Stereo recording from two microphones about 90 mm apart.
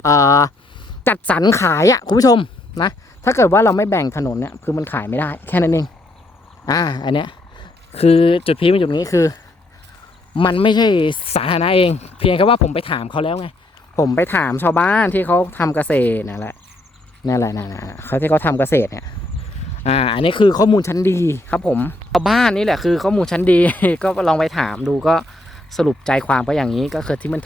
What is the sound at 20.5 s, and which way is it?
Speech, 50° left (ahead or behind).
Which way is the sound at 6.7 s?
45° left (ahead or behind).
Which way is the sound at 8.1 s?
85° left.